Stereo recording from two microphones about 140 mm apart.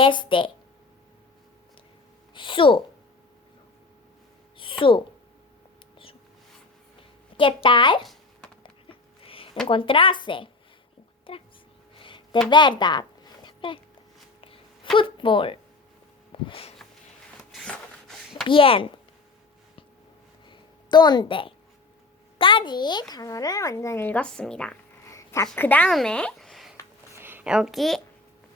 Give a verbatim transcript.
Este. Su. Su. ¿Qué tal? Encontrarse. De verdad. Fútbol. Bien. ¿Dónde? 까지 단어를 완전 읽었습니다. 자, 그 다음에 여기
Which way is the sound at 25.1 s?
20° left (ahead or behind).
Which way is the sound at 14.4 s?
40° left (ahead or behind).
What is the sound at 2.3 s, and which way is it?
A child's voice, 35° left (ahead or behind).